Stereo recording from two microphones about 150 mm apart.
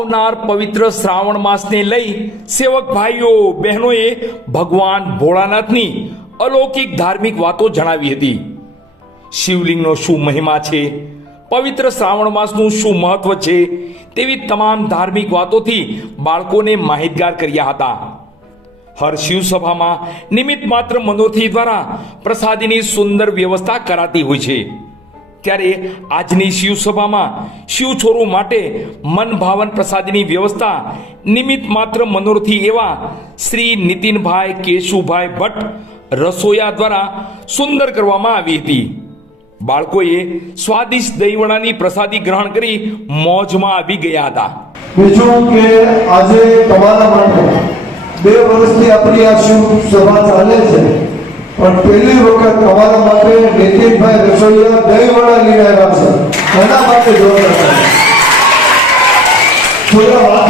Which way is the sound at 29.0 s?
35° left (ahead or behind).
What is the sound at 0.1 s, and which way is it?
A man's voice, 35° left (ahead or behind).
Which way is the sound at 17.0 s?
45° left (ahead or behind).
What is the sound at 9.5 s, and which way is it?
A man's voice, 35° left (ahead or behind).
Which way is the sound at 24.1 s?
35° left (ahead or behind).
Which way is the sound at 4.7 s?
35° left (ahead or behind).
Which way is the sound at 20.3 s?
45° left (ahead or behind).